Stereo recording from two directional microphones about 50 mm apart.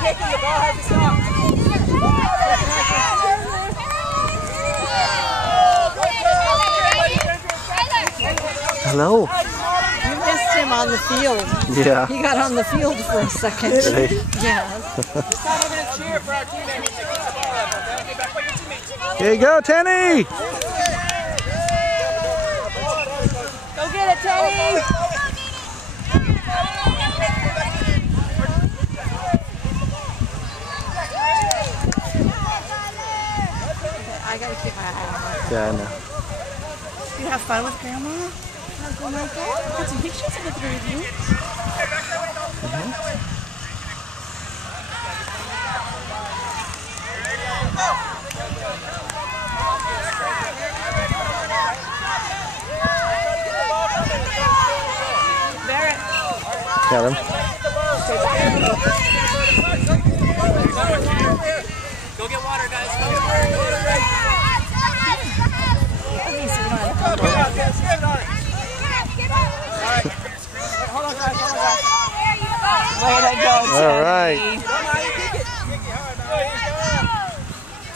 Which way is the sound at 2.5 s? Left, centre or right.
Left.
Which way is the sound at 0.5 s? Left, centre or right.
Left.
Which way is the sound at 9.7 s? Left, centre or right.
Left.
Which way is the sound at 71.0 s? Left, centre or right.
Left.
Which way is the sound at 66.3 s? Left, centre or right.
Right.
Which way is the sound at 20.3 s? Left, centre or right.
Left.